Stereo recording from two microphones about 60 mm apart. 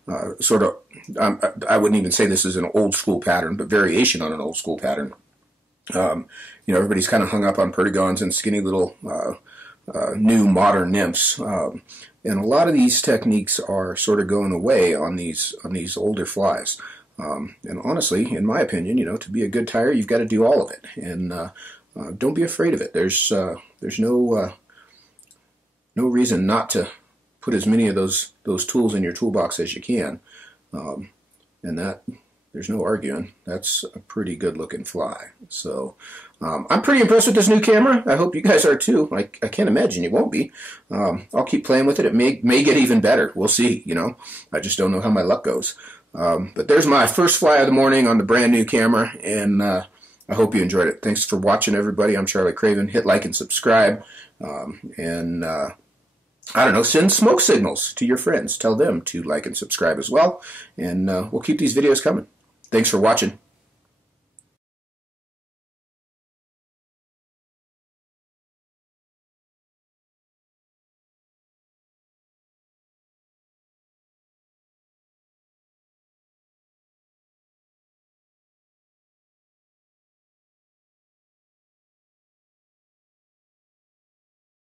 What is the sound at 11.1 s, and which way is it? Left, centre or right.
Speech, right.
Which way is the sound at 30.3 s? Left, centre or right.
Right.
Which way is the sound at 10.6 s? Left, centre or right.
Centre.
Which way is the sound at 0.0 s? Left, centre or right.
Right.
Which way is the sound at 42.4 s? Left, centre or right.
Right.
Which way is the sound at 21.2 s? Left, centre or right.
Right.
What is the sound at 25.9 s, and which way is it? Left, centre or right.
Speech, right.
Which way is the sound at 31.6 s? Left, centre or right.
Right.